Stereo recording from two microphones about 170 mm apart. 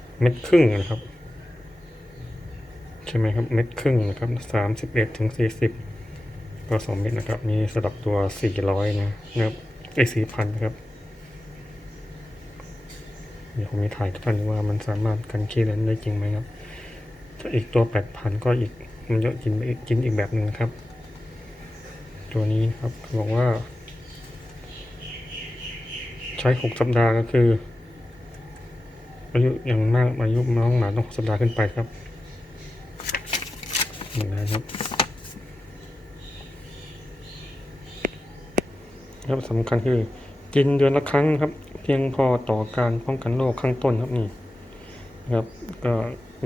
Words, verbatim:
เม็ดครึ่งนะครับใช่ไหมครับเม็ดครึ่งนะครับสามสิบเอ็ดถึงสี่สิบก็สองเม็ดนะครับมีสลับตัวสี่ร้อยนะนะครับไอ้สี่พันนะครับเดี๋ยวผมมีถ่ายกับท่านว่ามันสามารถกันขี้เล่นได้จริงไหมครับถ้าอีกตัวแปดพันก็อีกมันเยอะกินกินอีกแบบหนึ่งครับตัวนี้ครับเขาบอกว่าใช้หกสัปดาห์ก็คืออายุอย่างมากอายุน้องหมาต้องหกสัปดาห์ขึ้นไปครับเหมือนกันครับแล้วสำคัญคือกินเดือนละครั้งครับเพียงพอต่อการป้องกันโรคข้างต้นครับนี่นะครับก็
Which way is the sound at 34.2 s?
35° left (ahead or behind).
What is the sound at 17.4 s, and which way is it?
Speech, 5° left (ahead or behind).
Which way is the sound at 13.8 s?
5° left (ahead or behind).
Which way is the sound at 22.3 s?
5° left (ahead or behind).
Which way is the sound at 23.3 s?
5° left (ahead or behind).